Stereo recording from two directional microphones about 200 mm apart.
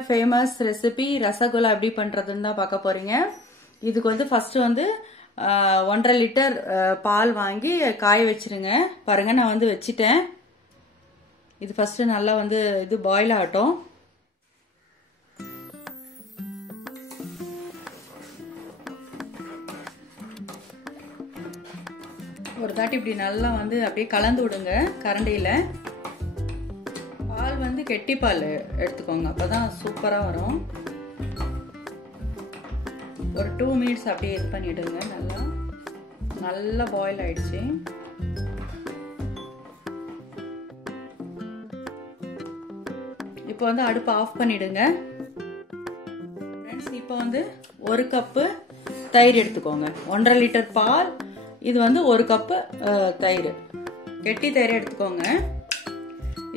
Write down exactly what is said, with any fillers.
Famous recipe rasgulla எப்படி பண்றதுன்னு தான் பார்க்க போறீங்க. இதுக்கு வந்து ஃபர்ஸ்ட் வந்து ஒன்றரை லிட்டர் பால் வாங்கி காய வச்சிருங்க. பாருங்க நான் வந்து வச்சிட்டேன். இது ஃபர்ஸ்ட் நல்லா வந்து இது பாயில் ஆகட்டும். ஒரு தாட்டி இப்படி நல்லா வந்து அப்படியே கலந்து விடுங்க கரண்டியில. பால் வந்து கெட்டி பால் எடுத்துக்கோங்க, அப்பதான் சூப்பரா வரும். ஒரு டூ மினிட்ஸ் அப்படியே இது பண்ணிடுங்க. நல்லா நல்லா பாயில் ஆயிடுச்சு. இப்போ வந்து அடுப்பு ஆஃப் பண்ணிடுங்க. ஃப்ரெண்ட்ஸ், இப்போ வந்து ஒரு கப்பு தயிர் எடுத்துக்கோங்க. ஒன்றரை லிட்டர் பால், இது வந்து ஒரு கப்பு தயிர், கெட்டி தயிர் எடுத்துக்கோங்க.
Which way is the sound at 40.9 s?
Centre (ahead or behind).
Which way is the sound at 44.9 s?
Centre (ahead or behind).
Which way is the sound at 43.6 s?
50° left (ahead or behind).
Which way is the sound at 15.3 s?
Centre (ahead or behind).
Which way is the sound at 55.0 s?
50° left (ahead or behind).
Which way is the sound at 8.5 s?
30° left (ahead or behind).